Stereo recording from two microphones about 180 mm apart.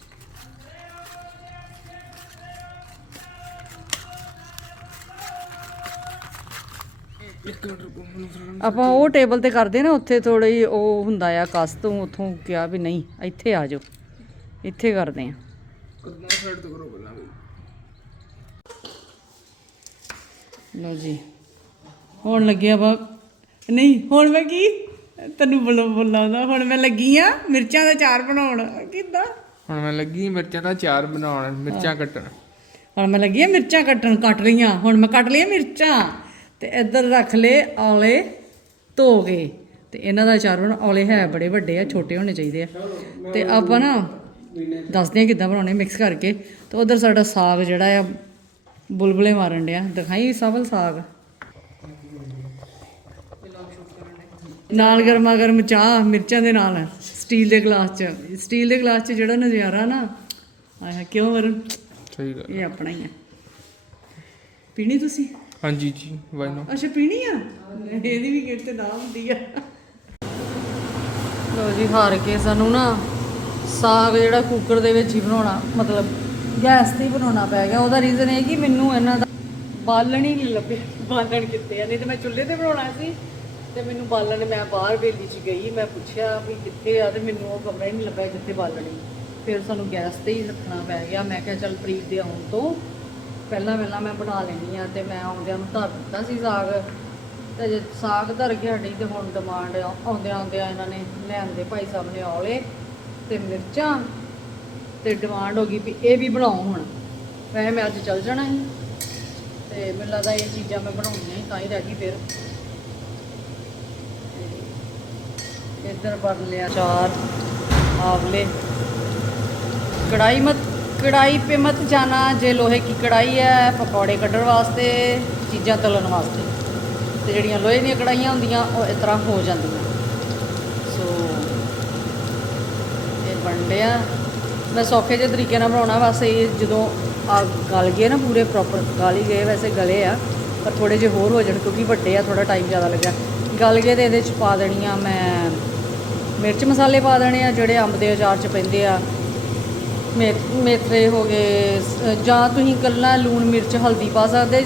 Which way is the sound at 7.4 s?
30° left (ahead or behind).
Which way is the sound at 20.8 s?
50° right (ahead or behind).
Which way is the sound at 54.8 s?
50° right (ahead or behind).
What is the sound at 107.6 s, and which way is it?
Speech, centre (ahead or behind).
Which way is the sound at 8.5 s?
Centre (ahead or behind).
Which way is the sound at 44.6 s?
55° right (ahead or behind).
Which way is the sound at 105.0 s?
5° left (ahead or behind).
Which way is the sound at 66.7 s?
65° right (ahead or behind).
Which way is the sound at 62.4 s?
50° right (ahead or behind).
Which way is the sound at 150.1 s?
Centre (ahead or behind).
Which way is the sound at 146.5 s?
5° left (ahead or behind).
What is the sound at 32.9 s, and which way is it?
Speech, 50° right (ahead or behind).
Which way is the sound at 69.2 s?
65° right (ahead or behind).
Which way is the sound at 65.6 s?
10° right (ahead or behind).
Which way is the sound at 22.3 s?
40° right (ahead or behind).